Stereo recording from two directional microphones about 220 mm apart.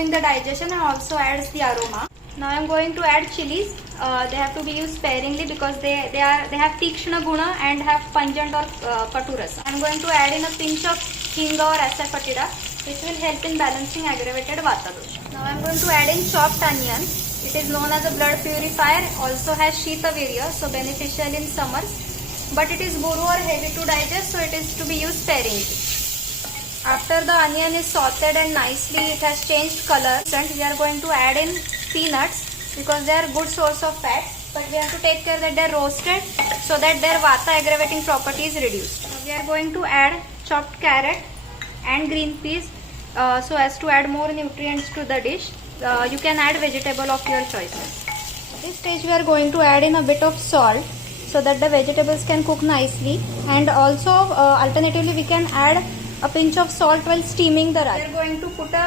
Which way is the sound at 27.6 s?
15° right (ahead or behind).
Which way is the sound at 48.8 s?
20° left (ahead or behind).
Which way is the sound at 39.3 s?
Centre (ahead or behind).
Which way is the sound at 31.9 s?
10° right (ahead or behind).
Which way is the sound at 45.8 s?
5° right (ahead or behind).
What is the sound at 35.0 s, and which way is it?
A woman's voice, 15° right (ahead or behind).